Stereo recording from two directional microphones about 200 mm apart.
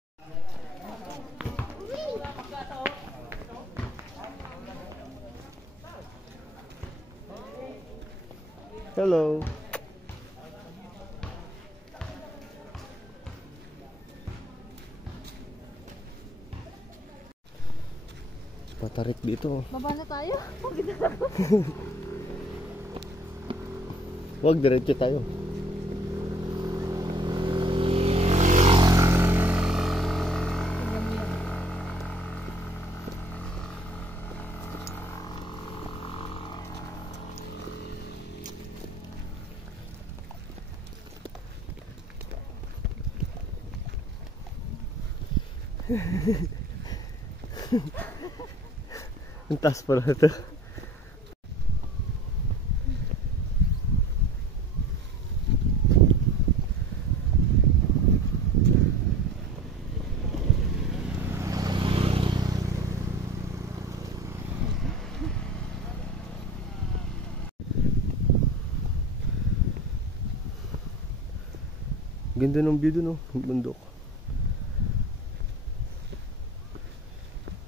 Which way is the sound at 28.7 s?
20° right (ahead or behind).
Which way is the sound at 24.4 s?
25° left (ahead or behind).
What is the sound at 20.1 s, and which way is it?
Speech, 20° left (ahead or behind).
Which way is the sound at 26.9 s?
20° right (ahead or behind).